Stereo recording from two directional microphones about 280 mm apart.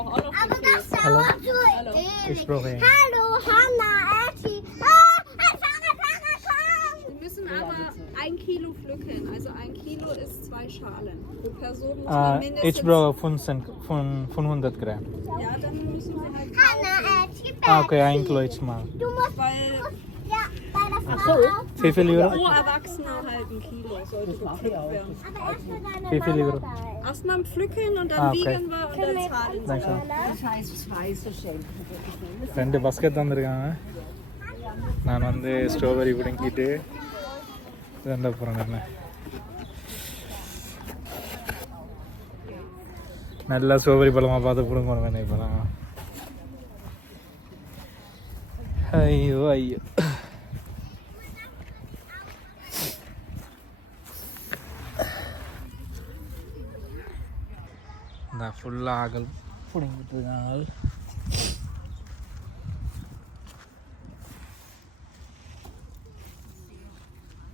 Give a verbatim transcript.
Hallo. Hallo. Ich brauche ihn. Hallo, Hanna, Eti. Oh, ein Fahrrad, Fahrrad, komm! Wir müssen aber ein Kilo pflücken. Also ein Kilo ist zwei Schalen. Pro Person muss man mindestens... Ich brauche fünfhundert Gramm. Ja, dann müssen wir halt Hanna, Eti, ah, okay, ein Kilo ich mal. Du musst... Weil... Ja, bei der Frau auch. Wie viel Euro? Pro Erwachsener halt ein Kilo sollte gepflückt werden. Aber erst für deine Wie viel Euro? Erstmal pflücken und dann ah, okay. wiegen wir und dann zahlen wir. Das heißt, weiße Schenken. ரெண்டு பஸ்கெட் தந்திருக்காங்க. நான் வந்து strawberry பிடிங்கிட்டு ரெண்ட போகிறேன். நல்லா strawberry பழமாக பார்த்து பிடுங்கணும் வேணும் இப்போ தான். ஐயோ ஐயோ இந்த ஃபுல்லாக ஆகல் பிடிங்கிட்டு இருக்காங்க.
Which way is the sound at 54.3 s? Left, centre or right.
Centre.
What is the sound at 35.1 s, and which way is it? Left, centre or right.
Speech, centre.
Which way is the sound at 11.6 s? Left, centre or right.
Left.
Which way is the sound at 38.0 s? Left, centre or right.
Centre.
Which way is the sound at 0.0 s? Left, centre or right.
Left.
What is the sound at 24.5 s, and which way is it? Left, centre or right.
Speech, left.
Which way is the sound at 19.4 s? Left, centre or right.
Left.